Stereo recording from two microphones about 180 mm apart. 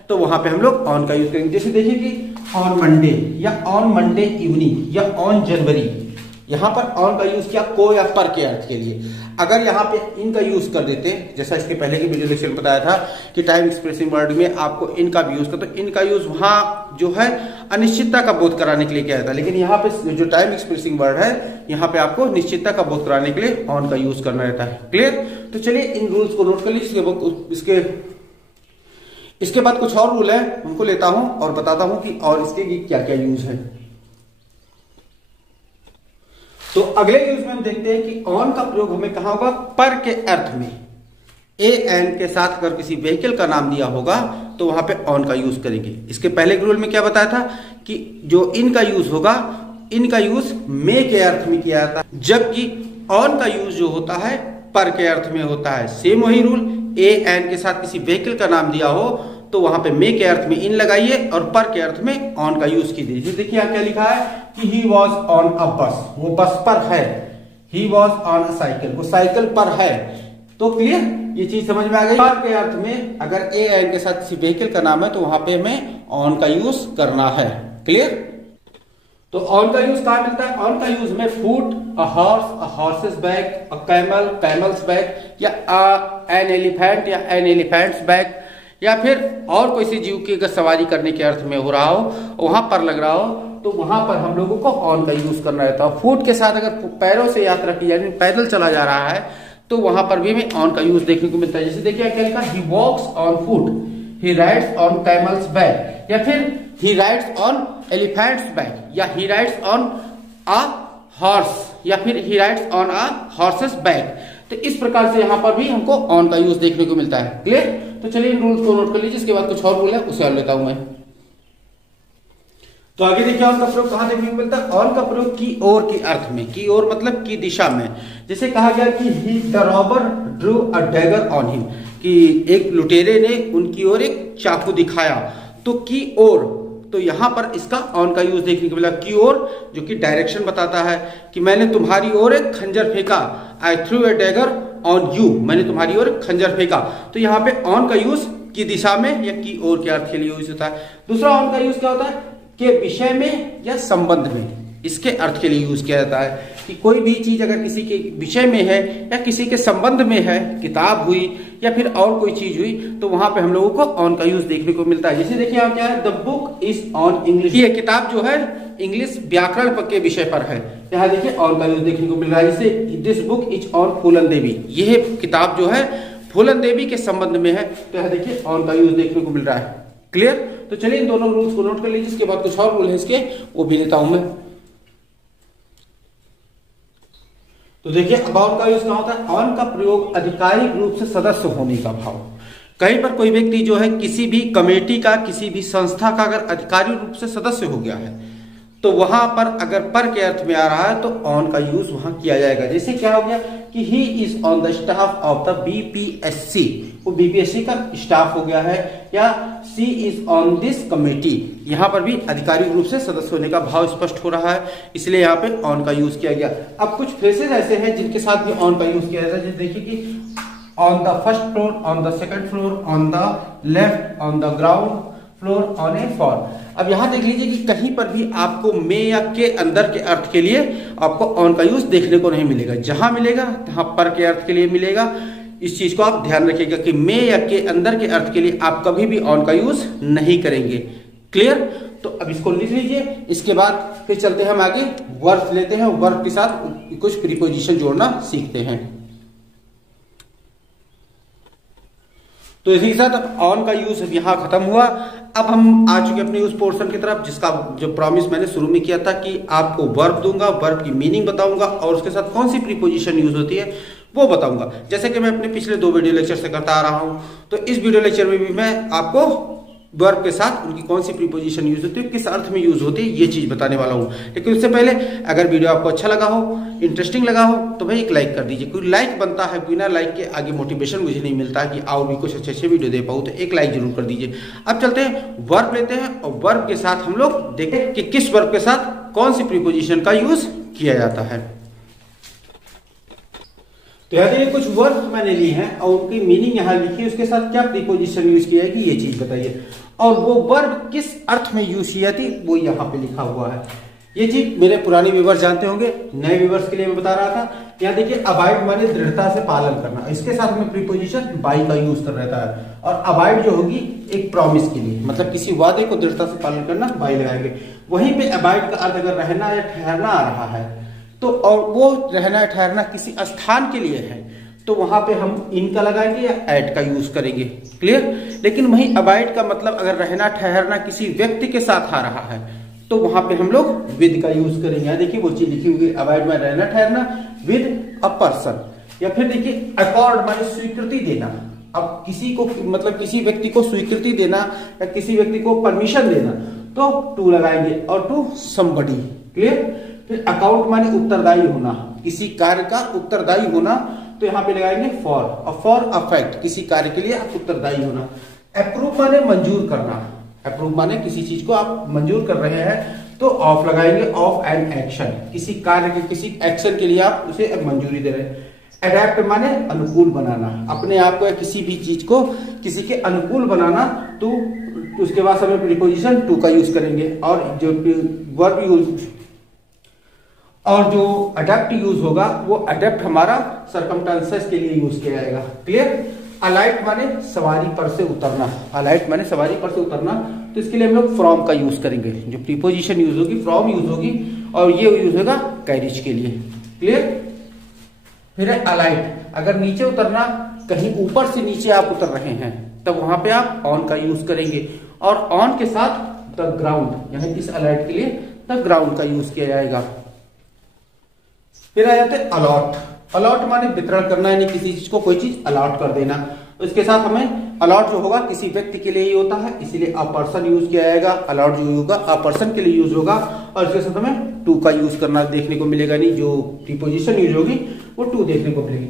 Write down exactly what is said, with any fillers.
तो वहां पे हम लोग ऑन का यूज करेंगे। जैसे देखिए कि ऑन मंडे या ऑन मंडे इवनिंग या ऑन जनवरी, यहां पर ऑन का यूज किया को या पर के अर्थ के लिए। अगर यहाँ पे इन का यूज कर देते, जैसा इसके पहले की वीडियो लेक्चर में बताया था कि टाइम एक्सप्रेसिंग वर्ड में आपको इनका भी यूज कर, तो इनका यूज वहां जो है अनिश्चितता का बोध कराने के लिए किया जाता है, लेकिन यहाँ पे जो टाइम एक्सप्रेसिंग वर्ड है यहाँ पे आपको निश्चितता का बोध कराने के लिए ऑन का यूज करना रहता है। क्लियर? तो चलिए इन रूल्स को नोट कर लीजिए। इसके इसके बाद कुछ और रूल है उनको लेता हूं और बताता हूं कि और इसके क्या क्या यूज है। तो अगले यूज में हम देखते हैं कि ऑन का प्रयोग हमें कहां होगा, पर के अर्थ में। ए एन के साथ अगर किसी व्हीकल का नाम दिया होगा तो वहां पे ऑन का यूज करेंगे। इसके पहले के रूल में क्या बताया था कि जो इन का यूज होगा, इन का यूज मे के अर्थ में किया जाता है, जबकि ऑन का यूज जो होता है पर के अर्थ में होता है। सेम वही रूल, ए एन के साथ किसी व्हीकल का नाम दिया हो तो वहां पे मे के अर्थ में इन लगाइए और पर के अर्थ में ऑन का यूज कीजिए। देखिए यहां क्या लिखा है कि ही वॉज ऑन अ बस, वो बस पर है। He was on a cycle, वो साइकिल पर है। तो क्लियर, ये चीज समझ में आ गई। पर के अर्थ में अगर ए एन के साथ किसी व्हीकल का नाम है तो वहां पे हमें ऑन का यूज करना है। क्लियर? तो ऑन का यूज कहां मिलता है? ऑन का यूज में फूट, a horse, a horses back, a camel, camels back, या एन एलिफेंट या एन एलिफेंट्स बैक, या फिर और कोई सी जीव की अगर सवारी करने के अर्थ में हो रहा हो, वहां पर लग रहा हो, तो वहां पर हम लोगों को ऑन का यूज करना रहता है। फूट के साथ अगर पैरों से यात्रा की यानी पैदल चला जा रहा है तो वहां पर भी हमें ऑन का यूज देखने को मिलता है। जैसे देखिए क्या लिखा, ही walks on foot, he rides on camels back, या फिर ही राइड्स ऑन एलिफेंट्स बैक, या ही राइड्स ऑन अ हॉर्स, या फिर ही rides on a horses back. तो इस प्रकार से यहाँ पर भी हमको ऑन का यूज देखने को मिलता है। क्लियर? तो चलिए इन रूल्स को नोट कर लीजिए। इसके बाद कुछ और रूल है उसे और लेता हूं मैं। तो आगे देखिए ऑन का प्रयोग कहां देखने को मिलता है? ऑन का प्रयोग की ओर के अर्थ में। की ओर मतलब की दिशा में। जैसे कहा गया कि ही the robber drew a dagger on him, कि एक लुटेरे ने उनकी ओर एक चाकू दिखाया। तो की ओर, तो यहां पर इसका ऑन का यूज देखने को मिला। की ओर जो कि डायरेक्शन बताता है कि मैंने तुम्हारी ओर एक खंजर फेंका, आई through a dagger on you, मैंने तुम्हारी ओर खंजर फेंका। तो यहाँ पे ऑन का यूज की दिशा में या की ओर के अर्थ के लिए यूज होता है। दूसरा ऑन का यूज क्या होता है? के विषय में या संबंध में, इसके अर्थ के लिए यूज किया जाता है कि कोई भी चीज अगर किसी के विषय में है या किसी के संबंध में है, किताब हुई या फिर और कोई चीज हुई, तो वहां पे हम लोगों को ऑन का यूज देखने को मिलता है। जैसे देखिए यहाँ क्या है, the book is on English, ये किताब जो है इंग्लिश व्याकरण के विषय पर है। यहाँ देखिए ऑन का यूज देखने को मिल रहा है। जैसे दिस बुक इज ऑन फूलन देवी, यह किताब जो है फूलन देवी के संबंध में है, तो यहाँ देखिए ऑन का यूज देखने को मिल रहा है। क्लियर? तो चलिए इन दोनों रूल्स को नोट कर लीजिए। इसके बाद कुछ और रूल है इसके, वो भी लेता हूं मैं। तो देखिए अब ऑन का यूज क्या होता है? ऑन का प्रयोग आधिकारिक रूप से सदस्य होने का भाव। कहीं पर कोई व्यक्ति जो है किसी भी कमेटी का, किसी भी संस्था का अगर आधिकारिक रूप से सदस्य हो गया है तो वहां पर अगर पर के अर्थ में आ रहा है तो ऑन का यूज वहां किया जाएगा। जैसे क्या हो गया कि he is on the staff of the BPSC, वो बीपीएससी का स्टाफ हो गया है, या सी इज ऑन दिस कमेटी, यहां पर भी आधिकारिक रूप से सदस्य होने का भाव स्पष्ट हो रहा है, इसलिए यहाँ पे ऑन का यूज किया गया। अब कुछ फ्रेजेस ऐसे हैं जिनके साथ भी ऑन का यूज किया जाता है। जैसे देखिए कि on the first floor, on the second floor, on the left, on the ground, floor on A for. अब यहां देख लीजिए कि कहीं पर भी आपको मे या के अंदर के अर्थ के लिए आपको ऑन का यूज देखने को नहीं मिलेगा। जहां मिलेगा वहां पर के अर्थ के लिए मिलेगा। इस चीज को आप ध्यान रखिएगा कि मे या के अंदर के अर्थ के लिए आप कभी भी ऑन का यूज नहीं करेंगे। क्लियर? तो अब इसको लिख लीजिए। इसके बाद फिर चलते हैं हम आगे, वर्ब लेते हैं, वर्ब के साथ कुछ प्रीपोजिशन जोड़ना सीखते हैं। तो इसी के साथ अब ऑन का यूज यहां खत्म हुआ। अब हम आ चुके अपने उस पोर्शन की तरफ जिसका जो प्रॉमिस मैंने शुरू में किया था कि आपको वर्ब दूंगा, वर्ब की मीनिंग बताऊंगा और उसके साथ कौन सी प्रीपोजिशन यूज होती है वो बताऊंगा, जैसे कि मैं अपने पिछले दो वीडियो लेक्चर से करता आ रहा हूं। तो इस वीडियो लेक्चर में भी मैं आपको वर्ब के साथ उनकी कौन सी प्रीपोजिशन यूज होती है, किस अर्थ में यूज होती है, ये चीज बताने वाला हूं। लेकिन उससे पहले अगर वीडियो आपको अच्छा लगा हो, इंटरेस्टिंग लगा हो, तो भाई एक लाइक कर दीजिए। कोई लाइक बनता है, बिना लाइक के आगे मोटिवेशन मुझे नहीं मिलता कि और भी कुछ अच्छे अच्छे वीडियो दे पाऊँ, तो एक लाइक जरूर कर दीजिए। अब चलते हैं वर्ब लेते हैं और वर्ब के साथ हम लोग देखें कि किस वर्ब के साथ कौन सी प्रीपोजिशन का यूज किया जाता है। तो यहाँ देखिए कुछ वर्ब मैंने लिए हैं और उनकी मीनिंग यहाँ लिखी है, उसके साथ क्या प्रीपोजिशन यूज की जाएगी ये चीज बताइए। और वो वर्ब किस अर्थ में यूज की जाती वो यहाँ पे लिखा हुआ है। ये चीज मेरे पुराने व्यूअर्स जानते होंगे, नए व्यूअर्स के लिए मैं बता रहा था। यहाँ देखिए अवॉइड माने दृढ़ता से पालन करना, इसके साथ में प्रीपोजिशन बाई का यूज कर रहता है। और अवॉइड जो होगी एक प्रॉमिस के लिए, मतलब किसी वादे को दृढ़ता से पालन करना, बाई लगाएंगे। वहीं पे अवॉइड का अर्थ अगर रहना या ठहरना आ रहा है तो, और वो रहना ठहरना किसी स्थान के लिए है तो वहां पे हम इनका लगाएंगे या एट का यूज करेंगे। क्लियर? लेकिन वहीं अवॉइड का मतलब अगर रहना ठहरना किसी व्यक्ति के साथ आ रहा है तो वहां पे हम लोग विद का यूज करेंगे। यहाँ देखिए वो चीज लिखी हुई है, अवॉइड में रहना ठहरना विद अ पर्सन। या फिर देखिए अकॉर्ड माने स्वीकृति देना। अब किसी को मतलब किसी व्यक्ति को स्वीकृति देना या किसी व्यक्ति को परमिशन देना तो टू लगाएंगे और टू समबडी। क्लियर? फिर अकाउंट माने उत्तरदायी होना, किसी कार्य का उत्तरदायी होना तो यहाँ पे लगाएंगे फॉर। और फॉर अफेक्ट, किसी कार्य के लिए आप उत्तरदायी होना। अप्रूव माने मंजूर करना, अप्रूव माने किसी चीज को आप मंजूर कर रहे हैं तो ऑफ लगाएंगे, ऑफ एन एक्शन, किसी कार्य के किसी एक्शन के लिए आप उसे मंजूरी दे रहे हैं। अडेप्ट माने अनुकूल बनाना, अपने आप को या किसी भी चीज को किसी के अनुकूल बनाना तो उसके बाद हमें प्रीपोजिशन टू का यूज करेंगे। और जो वर्ब यूज और जो अडेप्ट यूज होगा वो अडेप्ट हमारा सर्कमस्टेंसेस के लिए यूज किया जाएगा। क्लियर? अलाइट माने सवारी पर से उतरना, अलाइट माने सवारी पर से उतरना तो इसके लिए हम लोग फ्रॉम का यूज करेंगे। जो प्रीपोजिशन यूज होगी फ्रॉम यूज होगी और ये यूज होगा कैरिज के लिए। क्लियर? फिर है अलाइट, अगर नीचे उतरना कहीं ऊपर से नीचे आप उतर रहे हैं तब वहां पे आप ऑन का यूज करेंगे। और ऑन के साथ द ग्राउंड, यानी इस अलाइट के लिए द ग्राउंड का यूज किया जाएगा। फिर आ जाते हैं अलॉट। अलॉट माने वितरण करना, यानी किसी चीज को कोई चीज अलॉट कर देना। इसके साथ हमें अलॉट जो होगा किसी व्यक्ति के लिए ही होता है, इसीलिए अ पर्सन यूज किया जाएगा। अलॉट जो होगा अ पर्सन के लिए यूज होगा और इसके साथ हमें टू का यूज करना देखने को मिलेगा, नहीं जो प्रीपोजिशन यूज होगी वो टू देखने को मिलेगी।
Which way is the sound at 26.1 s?
25° right (ahead or behind).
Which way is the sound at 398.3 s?
15° right (ahead or behind).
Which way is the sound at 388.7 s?
15° right (ahead or behind).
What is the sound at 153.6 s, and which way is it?
Speech, 15° right (ahead or behind).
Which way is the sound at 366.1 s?
25° right (ahead or behind).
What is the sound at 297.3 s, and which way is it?
Speech, 15° right (ahead or behind).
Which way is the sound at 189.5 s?
5° right (ahead or behind).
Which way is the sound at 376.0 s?
20° right (ahead or behind).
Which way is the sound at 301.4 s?
20° right (ahead or behind).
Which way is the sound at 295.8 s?
5° right (ahead or behind).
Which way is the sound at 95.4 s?
15° right (ahead or behind).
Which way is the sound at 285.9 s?
5° left (ahead or behind).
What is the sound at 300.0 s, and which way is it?
Speech, 5° right (ahead or behind).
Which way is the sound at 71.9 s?
20° right (ahead or behind).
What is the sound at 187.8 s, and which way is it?
A man's voice, 35° right (ahead or behind).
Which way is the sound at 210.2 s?
15° right (ahead or behind).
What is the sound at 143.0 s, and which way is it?
A man's voice, 5° left (ahead or behind).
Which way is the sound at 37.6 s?
10° right (ahead or behind).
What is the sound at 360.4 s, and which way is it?
A man's voice, 25° right (ahead or behind).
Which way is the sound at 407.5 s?
5° right (ahead or behind).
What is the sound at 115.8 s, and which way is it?
A man's voice, 25° right (ahead or behind).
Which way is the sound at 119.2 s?
30° right (ahead or behind).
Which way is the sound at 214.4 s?
Centre (ahead or behind).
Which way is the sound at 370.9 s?
25° right (ahead or behind).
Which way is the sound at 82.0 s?
30° right (ahead or behind).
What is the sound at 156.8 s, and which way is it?
A man's voice, 15° right (ahead or behind).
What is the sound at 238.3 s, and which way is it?
A man's voice, centre (ahead or behind).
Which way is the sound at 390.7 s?
5° left (ahead or behind).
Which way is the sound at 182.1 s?
25° right (ahead or behind).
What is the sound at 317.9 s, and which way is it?
A man's voice, 5° right (ahead or behind).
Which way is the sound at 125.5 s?
15° right (ahead or behind).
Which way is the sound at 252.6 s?
30° right (ahead or behind).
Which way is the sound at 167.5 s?
5° right (ahead or behind).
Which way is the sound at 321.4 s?
25° right (ahead or behind).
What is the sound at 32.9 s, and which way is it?
A man's voice, 30° right (ahead or behind).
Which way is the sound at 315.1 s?
25° right (ahead or behind).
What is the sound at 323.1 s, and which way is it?
A woman's voice, 5° right (ahead or behind).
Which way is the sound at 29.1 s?
30° right (ahead or behind).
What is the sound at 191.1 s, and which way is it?
A man's voice, 10° right (ahead or behind).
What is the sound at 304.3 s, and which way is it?
A man's voice, 25° right (ahead or behind).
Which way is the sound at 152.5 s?
5° right (ahead or behind).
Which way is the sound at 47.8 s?
5° right (ahead or behind).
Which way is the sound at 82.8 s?
15° right (ahead or behind).